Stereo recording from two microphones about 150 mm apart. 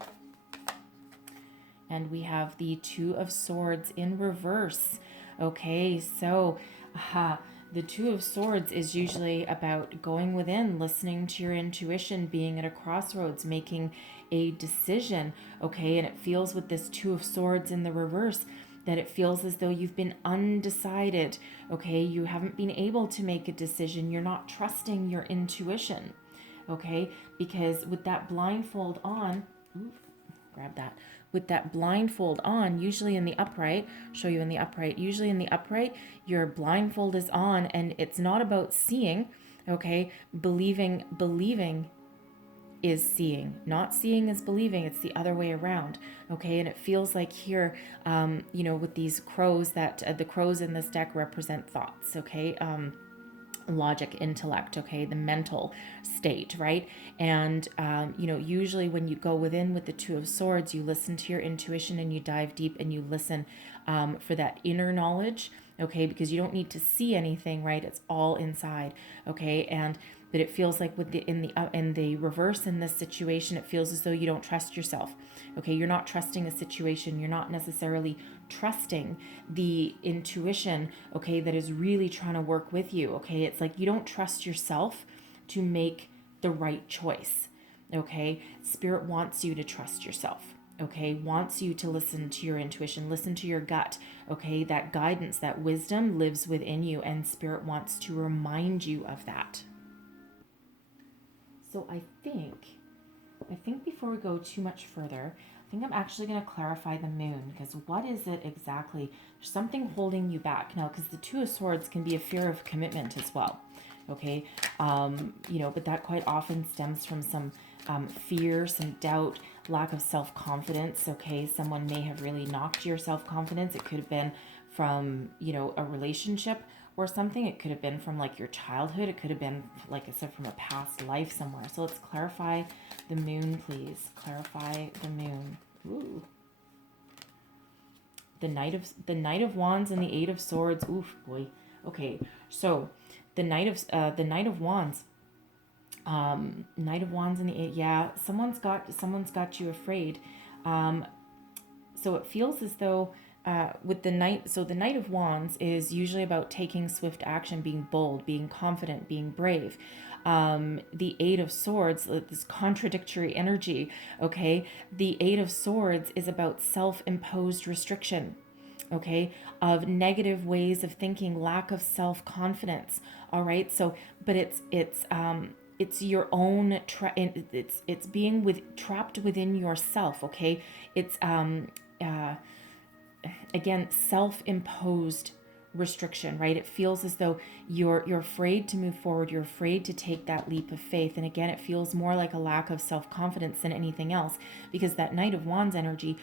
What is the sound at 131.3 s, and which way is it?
Speech, 50° right (ahead or behind).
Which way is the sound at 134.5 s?
45° right (ahead or behind).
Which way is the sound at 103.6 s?
50° right (ahead or behind).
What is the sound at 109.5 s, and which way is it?
Speech, 50° right (ahead or behind).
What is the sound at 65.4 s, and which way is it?
A woman's voice, 55° right (ahead or behind).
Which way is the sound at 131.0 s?
25° right (ahead or behind).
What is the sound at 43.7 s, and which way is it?
Speech, 60° right (ahead or behind).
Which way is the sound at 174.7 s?
55° right (ahead or behind).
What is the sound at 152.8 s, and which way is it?
A woman's voice, 50° right (ahead or behind).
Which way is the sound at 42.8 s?
65° right (ahead or behind).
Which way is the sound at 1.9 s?
55° right (ahead or behind).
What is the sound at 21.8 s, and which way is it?
A woman's voice, 55° right (ahead or behind).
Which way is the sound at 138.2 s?
50° right (ahead or behind).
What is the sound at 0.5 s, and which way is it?
Music, 20° right (ahead or behind).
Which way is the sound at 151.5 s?
55° right (ahead or behind).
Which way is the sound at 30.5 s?
55° right (ahead or behind).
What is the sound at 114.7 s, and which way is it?
Speech, 50° right (ahead or behind).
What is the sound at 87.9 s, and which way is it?
Speech, 55° right (ahead or behind).